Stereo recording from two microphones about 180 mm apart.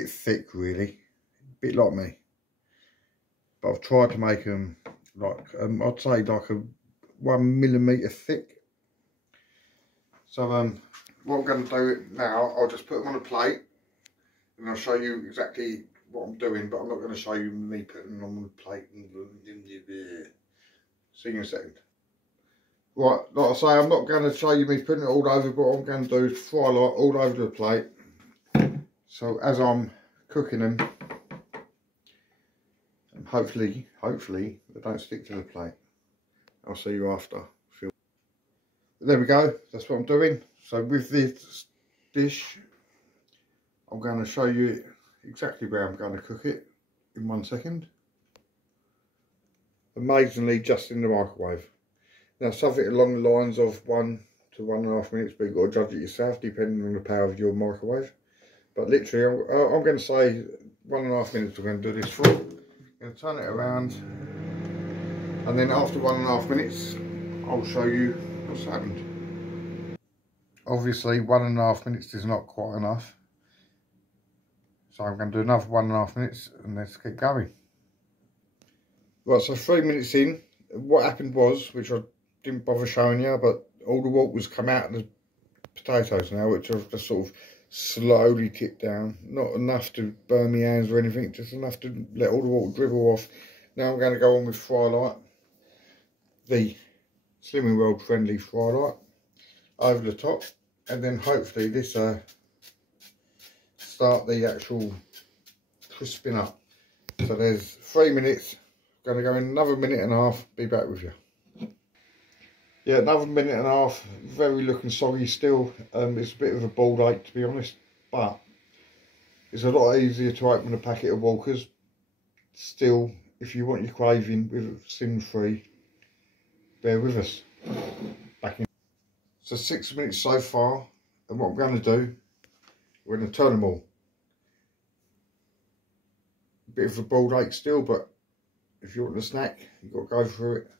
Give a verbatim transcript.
A bit thick really, a bit like me. But I've tried to make them like, um, I'd say like a one millimetre thick. So um, what I'm going to do now, I'll just put them on a plate and I'll show you exactly what I'm doing, but I'm not going to show you me putting them on a plate. See you in a second. Right, like I say, I'm not going to show you me putting it all over, but what I'm going to do is fry a lot all over the plate. So as I'm cooking them, and hopefully, hopefully, they don't stick to the plate. I'll see you after. There we go, that's what I'm doing. So with this dish, I'm going to show you exactly where I'm going to cook it in one second. Amazingly, just in the microwave. Now something along the lines of one to one and a half minutes, but you've got to judge it yourself depending on the power of your microwave. But literally, I'm, I'm going to say one and a half minutes we're going to do this for. I'm going to turn it around, and then after one and a half minutes, I'll show you what's happened. Obviously, one and a half minutes is not quite enough. So I'm going to do another one and a half minutes, and let's get going. Right, so three minutes in, what happened was, which I didn't bother showing you, but all the water's come out of the potatoes now, which I've just sort of slowly tipped down. Not enough to burn my hands or anything, just enough to let all the water dribble off. Now I'm going to go on with Frylight, the Slimming World friendly Frylight, over the top, and then hopefully this uh, start the actual crisping up. So there's three minutes. Going to go in another minute and a half, be back with you. Yeah, another minute and a half, very looking soggy still. Um, it's a bit of a ball ache to be honest, but it's a lot easier to open a packet of Walkers. Still, if you want your craving with sin free, bear with us. Back in. So six minutes so far, and what I'm going to do, we're going to turn them all. A bit of a ball ache still, but if you want a snack, you've got to go through it.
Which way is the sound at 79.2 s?
60° left (ahead or behind).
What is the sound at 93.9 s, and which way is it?
Speech, 60° left (ahead or behind).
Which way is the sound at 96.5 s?
60° left (ahead or behind).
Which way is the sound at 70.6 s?
10° left (ahead or behind).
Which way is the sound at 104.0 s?
65° left (ahead or behind).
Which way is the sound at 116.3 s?
40° left (ahead or behind).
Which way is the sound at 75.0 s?
10° left (ahead or behind).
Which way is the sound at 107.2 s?
50° left (ahead or behind).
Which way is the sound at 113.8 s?
75° left (ahead or behind).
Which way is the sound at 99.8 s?
60° left (ahead or behind).